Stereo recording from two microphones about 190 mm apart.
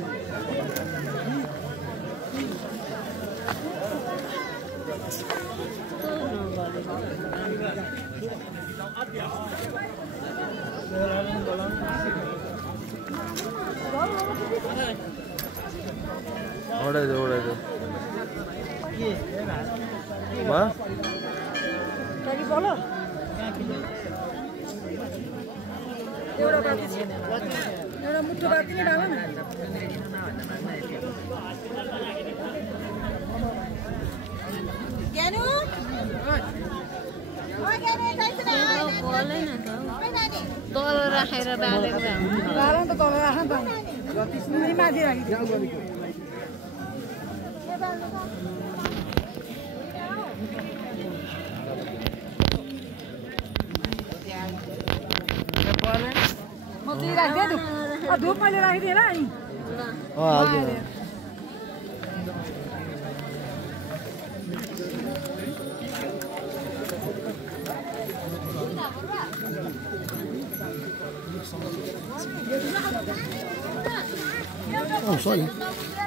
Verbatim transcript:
ओढ़े दो ओढ़े दो वाह क्या बोलो एउटा बाती छ एउटा मुठो बाती नै डाल न ज्ञानु ओइ ज्ञानु जाइछ न बोल्दैन त तल राखेर डालेको भए हुन्छ डाल न त तल राख न त जति माथि राखिदियो धूप में राखी दिए ना Oh, sorry.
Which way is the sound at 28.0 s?
65° left (ahead or behind).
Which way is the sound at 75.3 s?
35° left (ahead or behind).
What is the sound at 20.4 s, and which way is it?
Speech, 10° left (ahead or behind).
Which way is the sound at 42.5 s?
40° left (ahead or behind).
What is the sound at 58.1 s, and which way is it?
Speech, 35° left (ahead or behind).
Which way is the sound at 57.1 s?
20° left (ahead or behind).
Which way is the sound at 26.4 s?
60° left (ahead or behind).